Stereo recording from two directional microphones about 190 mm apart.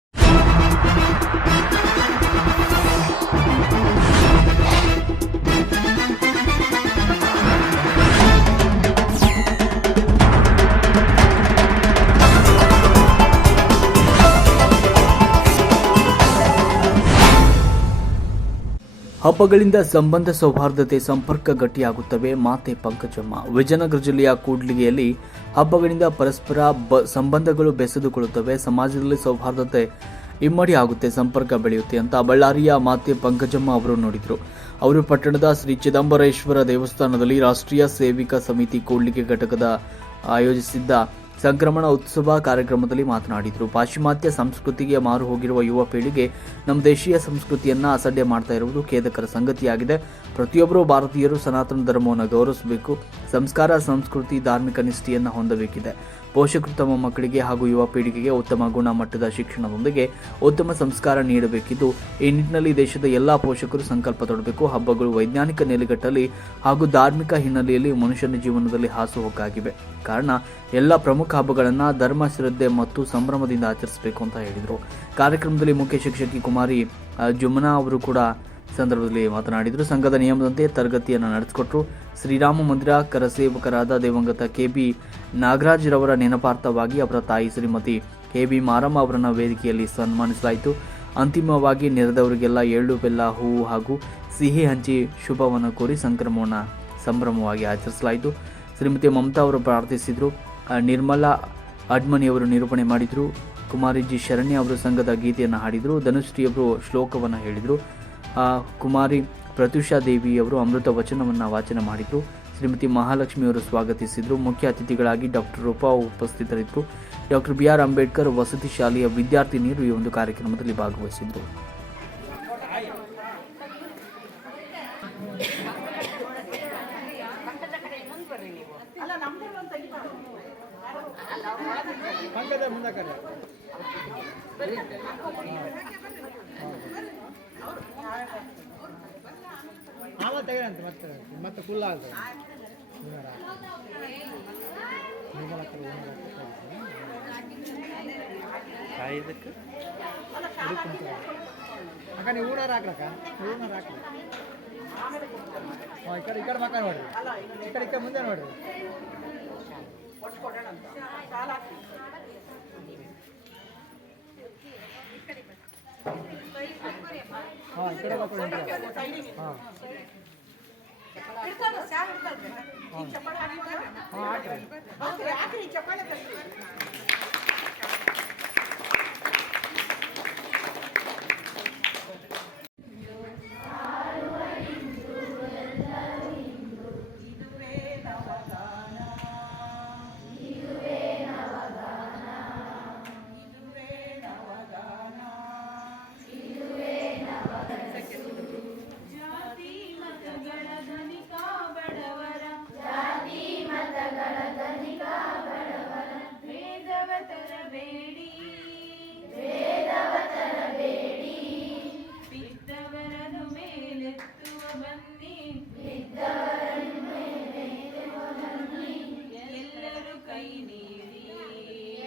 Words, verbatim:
ಹಬ್ಬಗಳಿಂದ ಸಂಬಂಧ ಸೌಹಾರ್ದತೆ ಸಂಪರ್ಕ ಗಟ್ಟಿಯಾಗುತ್ತವೆ. ಮಾತೆ ಪಂಕಜಮ್ಮ. ವಿಜಯನಗರ ಜಿಲ್ಲೆಯ ಕೂಡ್ಲಿಗಿಯಲ್ಲಿ ಹಬ್ಬಗಳಿಂದ ಪರಸ್ಪರ ಬ ಸಂಬಂಧಗಳು ಬೆಸೆದುಕೊಳ್ಳುತ್ತವೆ. ಸಮಾಜದಲ್ಲಿ ಸೌಹಾರ್ದತೆ ಇಮ್ಮಡಿ ಆಗುತ್ತೆ, ಸಂಪರ್ಕ ಬೆಳೆಯುತ್ತೆ ಅಂತ ಬಳ್ಳಾರಿಯ ಮಾತೆ ಪಂಕಜಮ್ಮ ಅವರು ನುಡಿದರು. ಅವರು ಪಟ್ಟಣದ ಶ್ರೀ ಚಿದಂಬರೇಶ್ವರ ದೇವಸ್ಥಾನದಲ್ಲಿ ರಾಷ್ಟ್ರೀಯ ಸೇವಿಕಾ ಸಮಿತಿ ಕೂಡ್ಲಿಗಿ ಘಟಕದ ಆಯೋಜಿಸಿದ್ದ ಸಂಕ್ರಮಣ ಉತ್ಸವ ಕಾರ್ಯಕ್ರಮದಲ್ಲಿ ಮಾತನಾಡಿದರು. ಪಾಶ್ಚಿಮಾತ್ಯ ಸಂಸ್ಕೃತಿಗೆ ಮಾರು ಹೋಗಿರುವ ಯುವ ಪೀಳಿಗೆ ನಮ್ಮ ದೇಶೀಯ ಸಂಸ್ಕೃತಿಯನ್ನು ಅಸಡ್ಡೆ ಮಾಡ್ತಾ ಇರುವುದು ಖೇದಕರ ಸಂಗತಿಯಾಗಿದೆ. ಪ್ರತಿಯೊಬ್ಬರೂ ಭಾರತೀಯರು ಸನಾತನ ಧರ್ಮವನ್ನು ಗೌರವಿಸಬೇಕು, ಸಂಸ್ಕಾರ, ಸಂಸ್ಕೃತಿ, ಧಾರ್ಮಿಕ ನಿಷ್ಠೆಯನ್ನು ಹೊಂದಬೇಕಿದೆ. ಪೋಷಕರು ತಮ್ಮ ಮಕ್ಕಳಿಗೆ ಹಾಗೂ ಯುವ ಪೀಳಿಗೆಗೆ ಉತ್ತಮ ಗುಣಮಟ್ಟದ ಶಿಕ್ಷಣದೊಂದಿಗೆ ಉತ್ತಮ ಸಂಸ್ಕಾರ ನೀಡಬೇಕಿದ್ದು, ಈ ನಿಟ್ಟಿನಲ್ಲಿ ದೇಶದ ಎಲ್ಲಾ ಪೋಷಕರು ಸಂಕಲ್ಪ ತೊಡಬೇಕು. ಹಬ್ಬಗಳು ವೈಜ್ಞಾನಿಕ ನೆಲೆಗಟ್ಟಲ್ಲಿ ಹಾಗೂ ಧಾರ್ಮಿಕ ಹಿನ್ನೆಲೆಯಲ್ಲಿ ಮನುಷ್ಯನ ಜೀವನದಲ್ಲಿ ಹಾಸುಹೊಕ್ಕಾಗಿವೆ. ಕಾರಣ ಎಲ್ಲ ಪ್ರಮುಖ ಹಬ್ಬಗಳನ್ನು ಧರ್ಮ, ಶ್ರದ್ಧೆ ಮತ್ತು ಸಂಭ್ರಮದಿಂದ ಆಚರಿಸಬೇಕು ಅಂತ ಹೇಳಿದರು. ಕಾರ್ಯಕ್ರಮದಲ್ಲಿ ಮುಖ್ಯ ಶಿಕ್ಷಕಿ ಕುಮಾರಿ ಜುಮ್ನಾ ಅವರು ಕೂಡ ಸಂದರ್ಭದಲ್ಲಿ ಮಾತನಾಡಿದರು. ಸಂಘದ ನಿಯಮದಂತೆ ತರಗತಿಯನ್ನು ನಡೆಸಿಕೊಟ್ಟರು. ಶ್ರೀರಾಮ ಮಂದಿರ ಕರಸೇವಕರಾದ ದಿವಂಗತ ಕೆ ಬಿ ನಾಗರಾಜ್ರವರ ನೆನಪಾರ್ಥವಾಗಿ ಅವರ ತಾಯಿ ಶ್ರೀಮತಿ ಕೆ ಬಿ ಮಾರಮ್ಮ ಅವರನ್ನು ವೇದಿಕೆಯಲ್ಲಿ ಸನ್ಮಾನಿಸಲಾಯಿತು. ಅಂತಿಮವಾಗಿ ನೆರೆದವರಿಗೆಲ್ಲ ಎಳ್ಳು, ಬೆಲ್ಲ, ಹೂವು ಹಾಗೂ ಸಿಹಿ ಹಂಚಿ ಶುಭವನ್ನು ಕೋರಿ ಸಂಕ್ರಮಣ ಸಂಭ್ರಮವಾಗಿ ಆಚರಿಸಲಾಯಿತು. ಶ್ರೀಮತಿ ಮಮತಾ ಅವರು ಪ್ರಾರ್ಥಿಸಿದರು. ನಿರ್ಮಲಾ ಅಡ್ಮನಿಯವರು ನಿರೂಪಣೆ ಮಾಡಿದರು. ಕುಮಾರಿ ಜಿ ಶರಣ್ಯ ಅವರು ಸಂಘದ ಗೀತೆಯನ್ನು ಹಾಡಿದರು. ಧನುಶ್ರೀಯವರು ಶ್ಲೋಕವನ್ನು ಹೇಳಿದರು. ಕುಮಾರಿ ಪ್ರತ್ಯುಷಾ ದೇವಿಯವರು ಅಮೃತ ವಚನವನ್ನು ವಾಚನ ಮಾಡಿದರು. ಶ್ರೀಮತಿ ಮಹಾಲಕ್ಷ್ಮಿಯವರು ಸ್ವಾಗತಿಸಿದರು. ಮುಖ್ಯ ಅತಿಥಿಗಳಾಗಿ ಡಾಕ್ಟರ್ ರೂಪಾ ಉಪಸ್ಥಿತರಿದ್ದರು. ಡಾಕ್ಟರ್ ಬಿ ಆರ್ ಅಂಬೇಡ್ಕರ್ ವಸತಿ ಶಾಲೆಯ ವಿದ್ಯಾರ್ಥಿನಿಯರು ಈ ಒಂದು ಕಾರ್ಯಕ್ರಮದಲ್ಲಿ ಭಾಗವಹಿಸಿದರು. ತೆಗೆದಂತೆ ಮತ್ತೆ ಮತ್ತೆ ಫುಲ್ ಆಗ್ತದೆ. ಅಕ್ಕ ನೀವು ಊರಾರ ಹಾಕ್ಲಕ್ಕ ಊರಾರ ಹಾಕ್ಲಿ. ಹಾಂ ಈ ಕಡೆ ಈ ಕಡೆ ಮಕ್ಕ ನೋಡ್ರಿ, ಈ ಕಡೆ ಈ ಕಡೆ ಮುಂದೆ ನೋಡ್ರಿ. ಹಾಂ ಈ ಕಡೆ ಹಾಂ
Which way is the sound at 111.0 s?
Centre (ahead or behind).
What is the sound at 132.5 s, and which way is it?
Chatter, 35° right (ahead or behind).